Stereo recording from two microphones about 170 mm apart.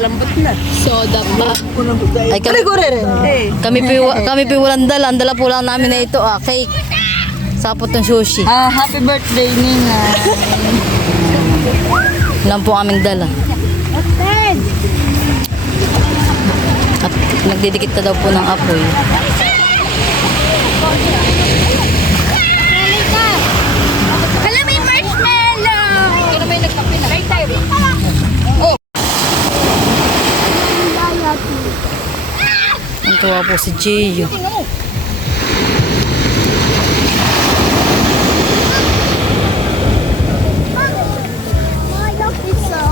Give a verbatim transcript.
Lambot na. Soda pa. Ay, kami, kami, piwa, kami piwalang dala. Ang dala po lang namin na ito, ah, cake. Sapot ng sushi. Ah, happy birthday, Nina. Lang po aming dala. At nagdidikit na daw po ng apoy. Hala, may marshmallow! Pero may nagkape na. Right time. Oh! Ang tuwa po si Gio.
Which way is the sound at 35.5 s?
75° left (ahead or behind).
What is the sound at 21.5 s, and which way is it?
Music, 60° left (ahead or behind).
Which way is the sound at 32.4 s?
40° right (ahead or behind).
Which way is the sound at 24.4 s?
65° left (ahead or behind).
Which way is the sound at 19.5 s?
50° left (ahead or behind).